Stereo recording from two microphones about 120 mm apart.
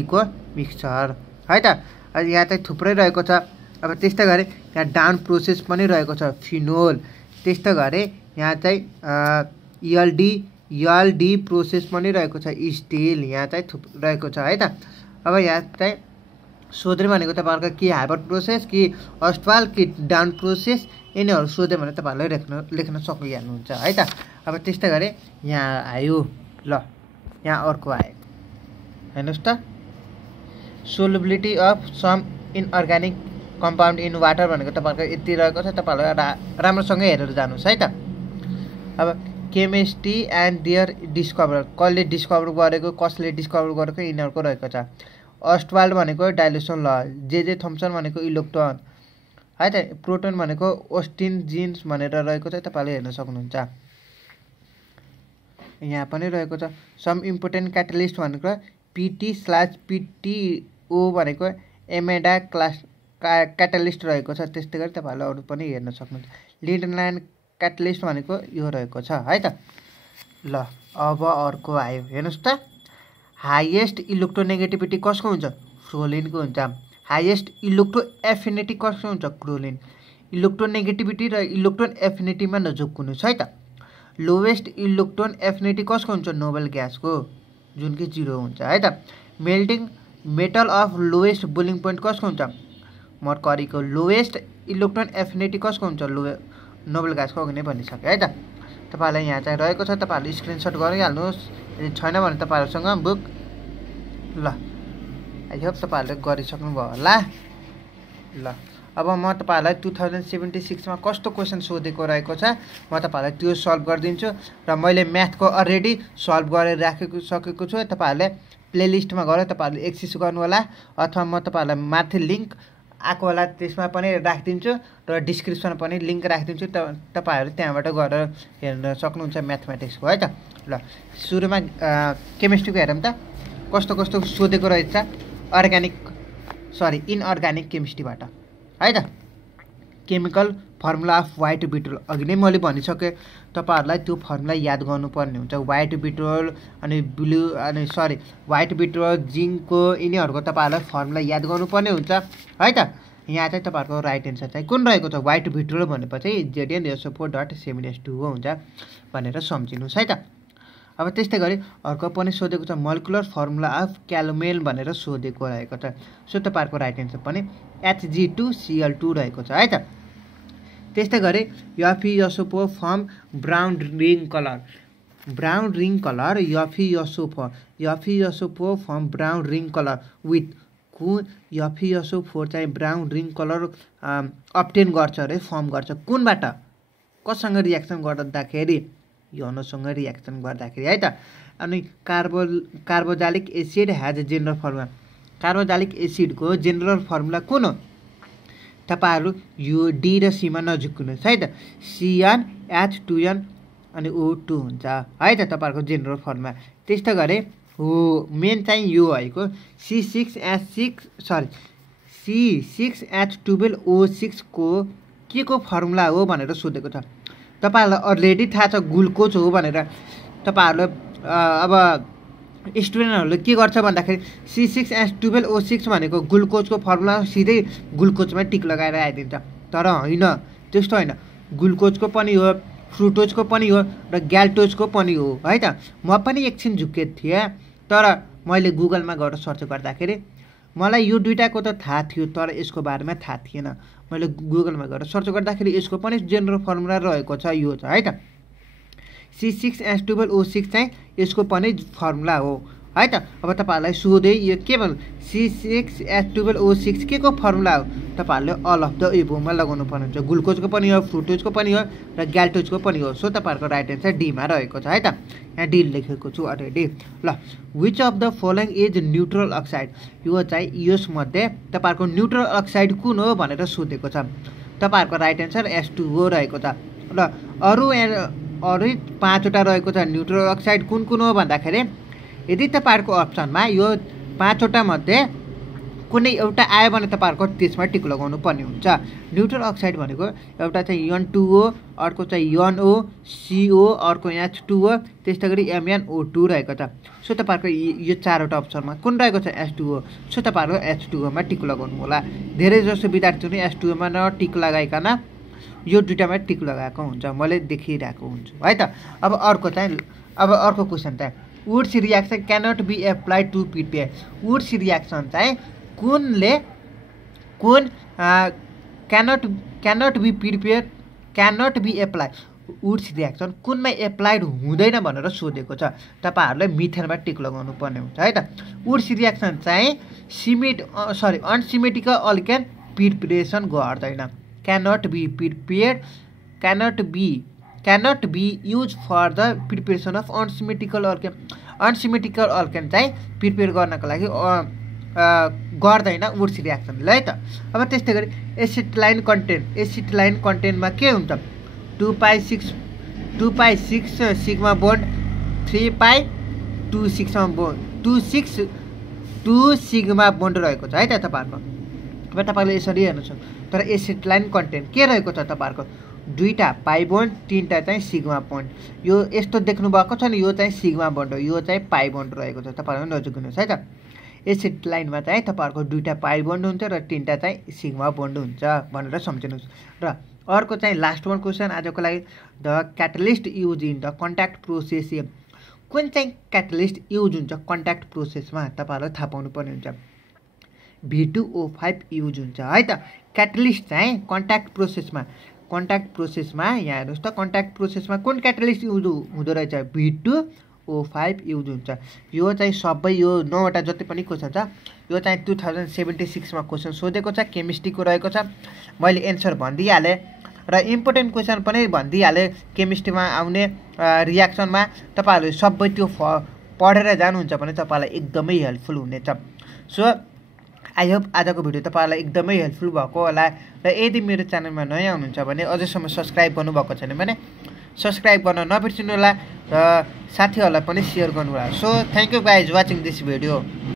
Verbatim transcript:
को मिक्सचर है त यहाँ चाहिँ थुप्रै रहेको छ अब त्यस्तै गरी यहाँ डाउन प्रोसेस पनि रहेको छ फिनोल त्यस्तै गरी यहाँ चाहिँ एलडी एलडी प्रोसेस पनि रहेको छ स्टिल यहाँ चाहिँ थुप रहेको छ है त अब यहाँ चाहिँ सोध्ने भनेको तपाईहरुको के हाइपर प्रोसेस कि अस्टवाल कि डाउन प्रोसेस यिनीहरु सोध्यो भने तपाईहरुले लेख्न लेख्न सकिहाल्नुहुन्छ है त अब त्यस्तै गरी यहाँ आयो ल यहाँ अर्को आयो हेर्नुस् त solubility of some inorganic compound in water भनेको तपाईहरुको यति रहेको छ तपाईहरुले रा, राम्रोसँग हेरेर जानुस् है त अब केमिस्ट्री एन्ड देयर डिस्कभर कसले डिस्कभर गरेको कसले डिस्कभर गरेको यिनीहरुको रहेको छ अस्टवाल्ड भनेको डाइल्युसन ल जे जे थम्सन भनेको इलेक्ट्रोन है त प्रोटोन भनेको ओस्टिन जिन्स भनेर रहेको छ तपाईले हेर्न सक्नुहुन्छ यहाँ पनि रहेको छ सम इम्पोर्टेन्ट क्याटालिस्ट भनेको पीटी स्ल्याश पीटीओ भनेको एमेडा क्लास क्याटालिस्ट रहेको छ त्यस्तै गरी तपाईले अरु पनि हेर्न सक्नुहुन्छ लिडलाइन क्याटालिस्ट भनेको यो रहेको छ है त ल अब अर्को आयो हेर्नुस् त हाईएस्ट इलेक्ट्रोनेगेटिभिटी कसको हुन्छ फ्लोरिनको हुन्छ हाईएस्ट इलेक्ट्रो एफिनिटी कसको हुन्छ क्लोरिन इलेक्ट्रोनेगेटिभिटी र इलेक्ट्रोन एफिनिटीमा नझुक्कुनुस् है त लोवेस्ट इलेक्ट्रोन एफिनिटी कसको हुन्छ नोबल ग्यासको जुन कि जीरो हुन्छ है त melting metal of lowest boiling point कसको हुन्छ मर्करीको लोवेस्ट इलेक्ट्रोन एफिनिटी कसको हुन्छ लो नोबल ग्यासको अघि नै भनिसके है त तपाईलाई यहाँ चाहिँ रहेको छ तपाईहरुले स्क्रिनशट गरिहाल्नुस् यदि छैन भने तपाईहरुसँग बुक ल आई होप तपाईहरुले गरिसक्नु भयो होला ल अब म तपाईहरुलाई टु थाउजन्ड सेभेन्टी सिक्स मा कस्तो क्वेशन सोधेको रहेको छ म तपाईहरुलाई त्यो सल्भ गर्दिन्छु र मैले म्याथको अलरेडी सल्भ गरेर राखेको सकेको छु तपाईहरुले प्लेलिस्टमा गएर तपाईहरुले एक्सेस गर्नु होला अथवा म तपाईहरुलाई माथि लिंक आको होला त्यसमा पनि राखिदिन्छु र डिस्क्रिप्सनमा पनि लिंक राखिदिन्छु तपाईहरु त्यहाँबाट गएर हेर्न सक्नुहुन्छ म्याथमेटिक्सको है त ल सुरुमा केमिस्ट्रीको हेरौँ त कस्तो कस्तो सोधेको रहेछ अर्गानिक सरी इनअर्गानिक केमिस्ट्रीबाट है त केमिकल फर्मुला अफ व्हाइट बिटोल अघि नै मैले भनिसके तपाईहरुलाई त्यो फर्मुला याद गर्नुपर्ने हुन्छ व्हाइट बिटोल अनि ब्लू अनि सरी व्हाइट बिटोल जिंकको यिनीहरुको तपाईहरुलाई फर्मुला याद गर्नुपर्ने हुन्छ है त यहाँ चाहिँ तपाईहरुको राइट आन्सर चाहिँ कुन रहेको छ व्हाइट बिटोल भनेपछि Z N S O four dot seven S two हुन्छ भनेर सम्झिनुस् है त अब त्यस्तै गरी अर्को पनि सोधेको छ मोलिकुलर फर्मुला अफ क्यालोमेल भनेर सोधेको रहेको छ सो तपाईहरुको राइट आन्सर पनि H G two C L two रहेको छ है त त्यस्तै गरी F E S O four form brown ring colour brown ring colour F E S O four F E S O four form brown ring colour with कुन F E S O four चाहिँ brown ring colour obtain गर्छ रे form गर्छ कुनबाट कसँग reaction गर्दाखेरि यौनसँग reaction गर्दाखेरि है त अनि कार्बो कार्बोजालिक acid has a general formula कार्बोजालिक acid को जनरल फर्मुला कुन हो तपाईहरु यो डी र सी मा नझुक्कुनुस् है त C N H two N अनि O two हुन्छ है त तपाईहरुको जनरल फर्मुला त्यस्तै गरे हो मेन चाहिँ यो भएको C six H six sorry C six H twelve O six को के को फर्मुला हो भनेर सोधेको छ तपाईहरुलाई अलरेडी थाहा छ ग्लुकोज हो भनेर तपाईहरुले अब स्टुडेन्टहरूले के गर्छ भन्दाखेरि सी सिक्स एच टुवेल्भ ओ सिक्स भनेको ग्लुकोजको फर्मुला सिधै ग्लुकोजमै टिक लगाएर आइदिन्छ। तर होइन, त्यस्तो होइन, ग्लुकोजको पनि हो, फ्रुटोजको पनि हो र ग्याल्टोजको पनि हो है त। म पनि एकछिन झुक्केको थिएँ, तर मैले गुगलमा गएर सर्च गर्दाखेरि मलाई यो दुइटाको त थाहा थियो, तर यसको बारेमा थाहा थिएन। मैले गुगलमा गएर सर्च गर्दाखेरि यसको पनि जेनरल फर्मुला रहेको छ, यो छ है त। सी सिक्स एच टुवेल्भ ओ सिक्स चाहिँ यसको पनि फर्मुला हो है त। अब तपाईँहरूलाई सोधे यो के भन्नु, सी सिक्स एच टुवेल्भ ओ सिक्स के को फर्मुला हो? तपाईँहरूले अल अफ द एबोभमा लगाउनु पर्ने हुन्छ। ग्लुकोजको पनि हो, फ्रुटोजको पनि हो र ग्याल्टोजको पनि हो। सो तपाईँहरूको राइट एन्सर डीमा रहेको छ है त। यहाँ डी लेखेको छु अलरेडी। ल, which of the following is neutral oxide? यो चाहिँ यसमध्ये तपाईँहरूको न्युट्रल अक्साइड कुन हो भनेर सोधेको छ। तपाईँहरूको राइट एन्सर एस टू हो रहेको छ। ल, अरू अरू पाँचवटा रहेको छ न्युट्रल अक्साइड कुन कुन हो भन्दाखेरि यदि तपाईँहरूको अप्सनमा यो पाँचवटा मध्ये कुनै एउटा आयो भने तपाईँहरूको त्यसमा टिक लगाउनु पर्ने हुन्छ। न्युट्रल अक्साइड भनेको एउटा चाहिँ एन टू हो, अर्को चाहिँ एनओ, सिओ, अर्को एच टू हो, त्यस्तै गरी एमएनओ टू रहेको छ। सो तपाईँहरूको यो चारवटा अप्सनमा कुन रहेको छ? एच टू हो। सो तपाईँहरूको एच टू ओमा टिक लगाउनु होला। धेरै जसो विद्यार्थीहरूले एच टू ओमा न टिक लगाइकन यो दुइटामा टिक लगाएको हुन्छ, मैले देखिरहेको हुन्छु है त। अब अर्को चाहिँ अब अर्को क्वेसन चाहिँ woods reaction cannot be applied to prepare. Woods reaction चाहिँ कुनले कुन cannot cannot be prepare cannot be applied woods reaction कुनमा applied हुँदैन भनेर सोधेको छ। तपाईँहरूले मिथेनमा टिक लगाउनु पर्ने हुन्छ है त। वुड्स रियाक्सन चाहिँ सिमेट सरी अनसिमेटिकल अल्केन प्रिपरेसन गर्दैन। Cannot be prepared cannot be cannot be use for the preparation of अनसिमेटिकल alkane. अनसिमेटिकल alkane चाहिँ प्रिपेयर गर्नको लागि गर्दैन वुड्स रियाक्सनले है त। अब त्यस्तै गरी एसिटिलाइन कन्टेन्ट एसिटिलाइन कन्टेन्टमा के हुन्छ? Two pi six two pi six sigma bond, three pi two सिक्समा bond, two six two sigma bond रहेको छ है त तपाईँहरूको। अब तपाईँले यसरी हेर्नु सक्छ। तर एसिटिलाइन कन्टेन्ट के रहेको छ तपाईँहरूको? दुईवटा पाई बोन्ड, तिनवटा चाहिँ सिग्मा बोन्ड। यो यस्तो देख्नुभएको छ नि, यो चाहिँ सिग्मा बोन्ड हो, यो चाहिँ पाई बोन्ड रहेको छ। तपाईँहरू नजिक हुनुहोस् है त। एसिटिलाइनमा चाहिँ तपाईँहरूको दुईवटा पाई बोन्ड हुन्छ र तिनवटा चाहिँ सिग्मा बोन्ड हुन्छ भनेर सम्झिनुहोस्। र अर्को चाहिँ लास्ट वान क्वेसन आजको लागि, the catalyst use in the contact process. कुन चाहिँ क्याटलिस्ट युज हुन्छ कन्ट्याक्ट प्रोसेसमा तपाईँहरूलाई थाहा पाउनु पर्ने हुन्छ। भी टू ओ फाइभ युज हुन्छ है त। क्याटलिस्ट चाहिँ कन्ट्याक्ट प्रोसेसमा कन्ट्याक्ट प्रोसेसमा यहाँ हेर्नुहोस् त, कन्ट्याक्ट प्रोसेसमा कुन क्याटलिस्ट युज हुँदो रहेछ? भी टू ओ फाइभ युज हुन्छ। यो चाहिँ सबै यो नौवटा जति पनि क्वेसन छ यो चाहिँ टु थाउजन्ड सेभेन्टी सिक्समा क्वेसन सोधेको छ, केमिस्ट्रीको रहेको छ। मैले एन्सर भनिदिइहालेँ र इम्पोर्टेन्ट क्वेसन पनि भनिदिइहालेँ। केमिस्ट्रीमा आउने रियाक्सनमा तपाईँहरूले सबै त्यो फ पढेर जानुहुन्छ भने तपाईँलाई एकदमै हेल्पफुल हुनेछ। सो आई होप आजको भिडियो तपाईँहरूलाई एकदमै हेल्पफुल भएको होला। र यदि मेरो च्यानलमा नयाँ हुनुहुन्छ भने अझैसम्म सब्सक्राइब गर्नुभएको छैन भने सब्सक्राइब गर्न नबिर्सिनु होला र साथीहरूलाई पनि सेयर गर्नु होला। So thank you guys watching this video.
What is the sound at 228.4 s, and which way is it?
Speech, 5° left (ahead or behind).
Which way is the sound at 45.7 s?
5° left (ahead or behind).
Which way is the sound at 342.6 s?
Centre (ahead or behind).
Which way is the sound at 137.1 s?
Centre (ahead or behind).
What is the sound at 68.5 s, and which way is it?
Speech, centre (ahead or behind).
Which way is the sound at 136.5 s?
Centre (ahead or behind).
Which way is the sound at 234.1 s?
Centre (ahead or behind).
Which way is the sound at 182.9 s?
5° left (ahead or behind).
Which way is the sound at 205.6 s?
Centre (ahead or behind).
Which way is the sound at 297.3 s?
Centre (ahead or behind).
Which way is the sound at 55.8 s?
5° left (ahead or behind).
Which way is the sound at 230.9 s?
5° left (ahead or behind).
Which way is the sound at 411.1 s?
20° right (ahead or behind).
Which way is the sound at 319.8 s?
Centre (ahead or behind).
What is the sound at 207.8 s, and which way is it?
Speech, 10° right (ahead or behind).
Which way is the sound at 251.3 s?
5° left (ahead or behind).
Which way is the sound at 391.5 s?
5° right (ahead or behind).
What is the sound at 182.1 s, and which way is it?
Speech, 15° left (ahead or behind).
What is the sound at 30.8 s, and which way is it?
Speech, 10° left (ahead or behind).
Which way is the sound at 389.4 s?
10° left (ahead or behind).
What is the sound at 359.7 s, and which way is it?
Speech, centre (ahead or behind).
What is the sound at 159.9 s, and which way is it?
Speech, 5° right (ahead or behind).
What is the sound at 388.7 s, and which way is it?
Speech, 5° right (ahead or behind).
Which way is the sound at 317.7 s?
Centre (ahead or behind).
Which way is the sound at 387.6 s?
5° left (ahead or behind).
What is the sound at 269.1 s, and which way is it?
A man's voice, 5° left (ahead or behind).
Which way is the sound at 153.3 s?
5° left (ahead or behind).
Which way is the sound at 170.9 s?
Centre (ahead or behind).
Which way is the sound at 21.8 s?
10° right (ahead or behind).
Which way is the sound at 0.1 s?
10° left (ahead or behind).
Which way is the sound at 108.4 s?
10° right (ahead or behind).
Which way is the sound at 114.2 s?
Centre (ahead or behind).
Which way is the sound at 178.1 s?
15° left (ahead or behind).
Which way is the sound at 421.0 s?
20° right (ahead or behind).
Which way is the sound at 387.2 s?
25° left (ahead or behind).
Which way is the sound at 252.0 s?
5° right (ahead or behind).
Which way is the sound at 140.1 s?
5° left (ahead or behind).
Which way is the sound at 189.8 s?
5° right (ahead or behind).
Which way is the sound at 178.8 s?
5° left (ahead or behind).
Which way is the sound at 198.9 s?
Centre (ahead or behind).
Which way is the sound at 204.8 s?
Centre (ahead or behind).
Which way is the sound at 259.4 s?
Centre (ahead or behind).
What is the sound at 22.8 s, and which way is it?
Speech, 15° left (ahead or behind).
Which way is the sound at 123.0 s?
20° right (ahead or behind).